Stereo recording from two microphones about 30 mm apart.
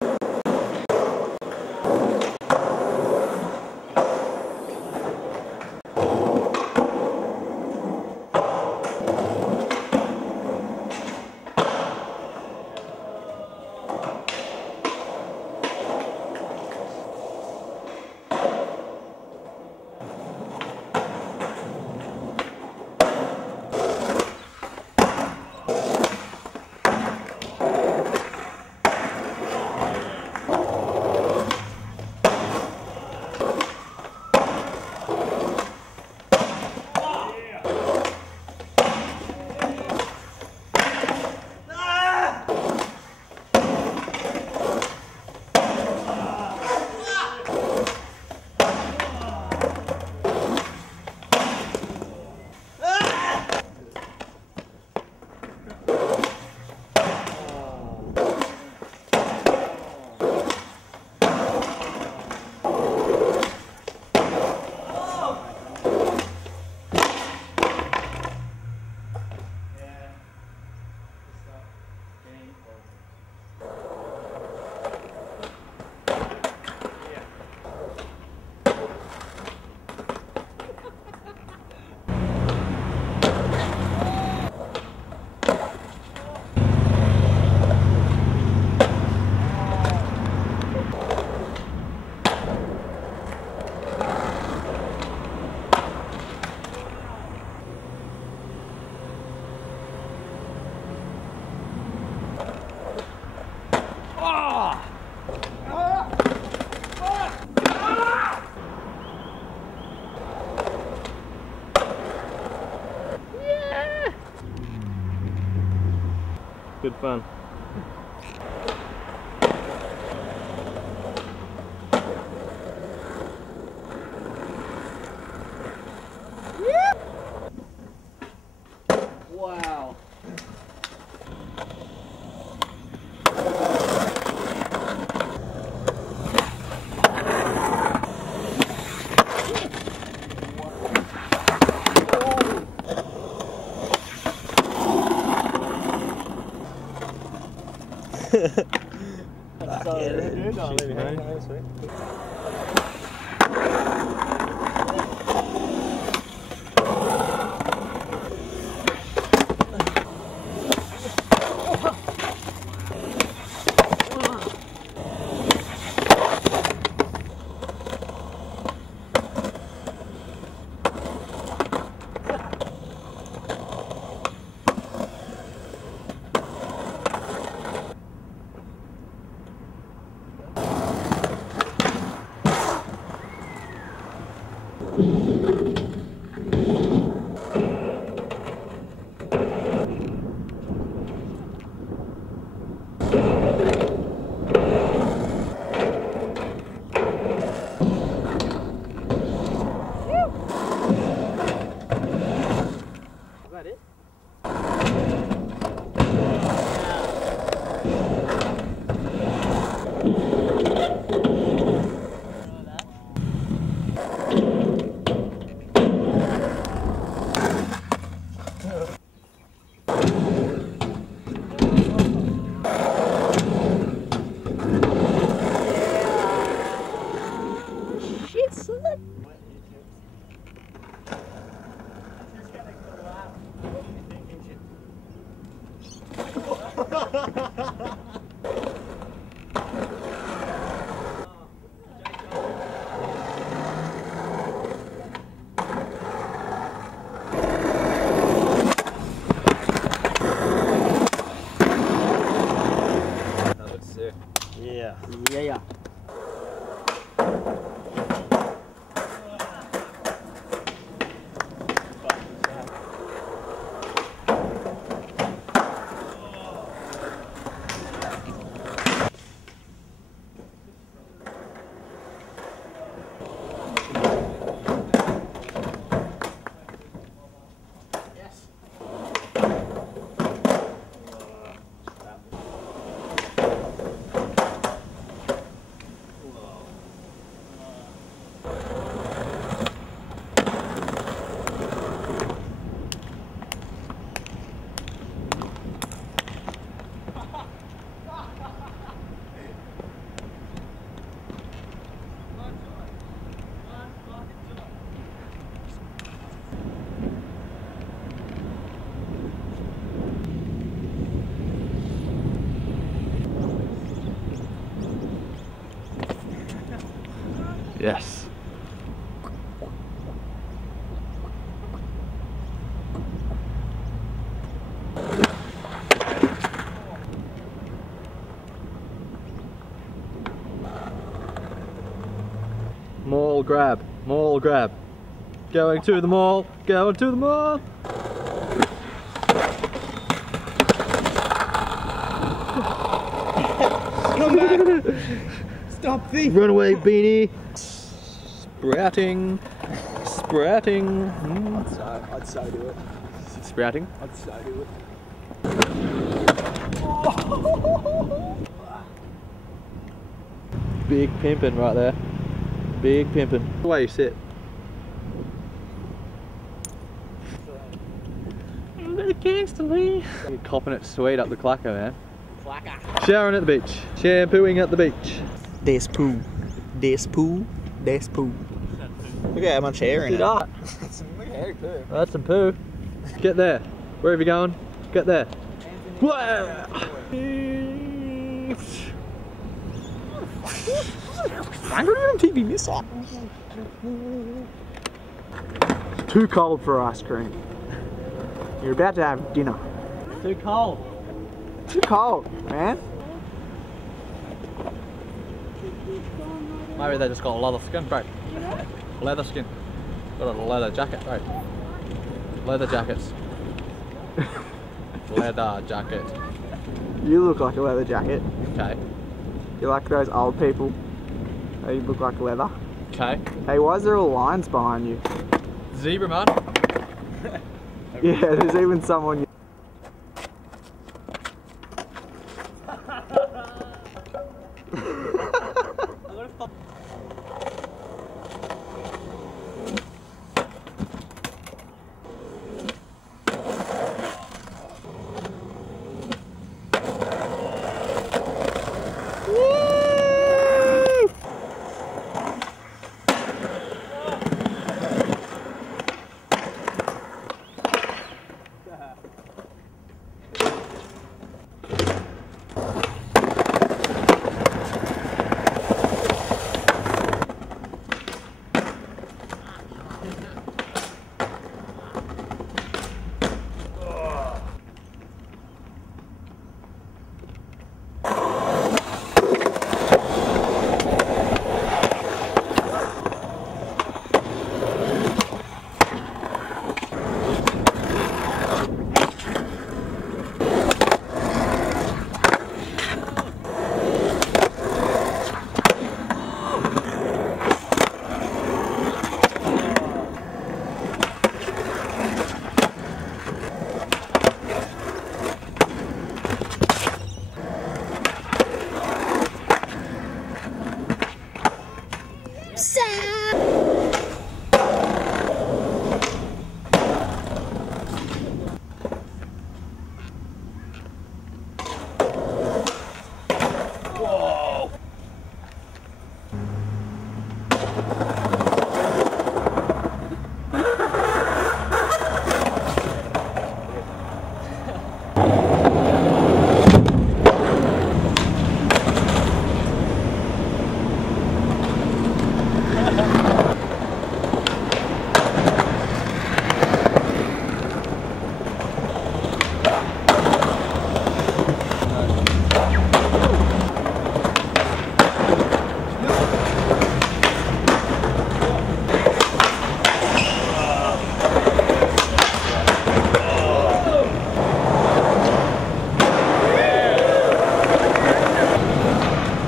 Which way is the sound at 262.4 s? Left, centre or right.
Centre.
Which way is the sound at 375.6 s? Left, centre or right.
Centre.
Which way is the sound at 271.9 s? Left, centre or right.
Centre.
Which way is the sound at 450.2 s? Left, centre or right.
Left.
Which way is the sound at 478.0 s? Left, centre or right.
Centre.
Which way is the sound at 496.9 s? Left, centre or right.
Centre.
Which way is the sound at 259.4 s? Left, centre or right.
Centre.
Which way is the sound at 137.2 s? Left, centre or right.
Left.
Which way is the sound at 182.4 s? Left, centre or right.
Centre.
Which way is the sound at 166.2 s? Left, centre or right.
Left.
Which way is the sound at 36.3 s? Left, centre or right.
Centre.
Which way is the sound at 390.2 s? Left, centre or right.
Centre.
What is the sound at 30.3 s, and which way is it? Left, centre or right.
Dog, centre.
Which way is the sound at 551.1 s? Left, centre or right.
Centre.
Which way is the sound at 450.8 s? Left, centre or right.
Left.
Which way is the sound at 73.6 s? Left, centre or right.
Centre.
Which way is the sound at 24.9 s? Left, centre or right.
Centre.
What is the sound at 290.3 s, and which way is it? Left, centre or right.
Skateboard, centre.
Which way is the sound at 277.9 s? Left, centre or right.
Centre.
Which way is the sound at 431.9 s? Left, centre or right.
Centre.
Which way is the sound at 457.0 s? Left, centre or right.
Centre.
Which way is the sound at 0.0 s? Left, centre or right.
Centre.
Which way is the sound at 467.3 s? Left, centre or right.
Centre.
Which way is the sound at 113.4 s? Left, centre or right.
Centre.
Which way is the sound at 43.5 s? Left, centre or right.
Centre.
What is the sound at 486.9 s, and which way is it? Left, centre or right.
Skateboard, centre.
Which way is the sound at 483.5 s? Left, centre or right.
Centre.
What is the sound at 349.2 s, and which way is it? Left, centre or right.
Vehicle, left.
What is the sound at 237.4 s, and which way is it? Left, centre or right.
Snicker, centre.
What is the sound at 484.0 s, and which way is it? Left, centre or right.
Skateboard, left.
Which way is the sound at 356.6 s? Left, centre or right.
Centre.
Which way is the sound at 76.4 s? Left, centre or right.
Centre.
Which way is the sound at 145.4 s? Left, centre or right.
Left.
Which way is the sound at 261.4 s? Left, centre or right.
Centre.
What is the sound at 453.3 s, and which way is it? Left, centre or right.
Fireworks, centre.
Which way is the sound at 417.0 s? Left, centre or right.
Centre.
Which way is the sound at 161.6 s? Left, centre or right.
Left.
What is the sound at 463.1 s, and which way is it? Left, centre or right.
Crushing, centre.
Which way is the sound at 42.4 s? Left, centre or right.
Centre.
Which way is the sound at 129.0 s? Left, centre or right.
Centre.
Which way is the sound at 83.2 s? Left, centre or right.
Centre.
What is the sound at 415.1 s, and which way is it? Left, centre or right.
Speech, centre.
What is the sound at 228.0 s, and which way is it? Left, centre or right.
Horse, left.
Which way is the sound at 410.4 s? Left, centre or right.
Centre.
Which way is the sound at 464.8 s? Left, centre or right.
Centre.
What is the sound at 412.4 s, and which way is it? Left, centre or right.
Speech, centre.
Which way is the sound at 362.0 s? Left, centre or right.
Centre.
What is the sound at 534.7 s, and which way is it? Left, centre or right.
Vehicle, centre.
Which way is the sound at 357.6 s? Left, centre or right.
Left.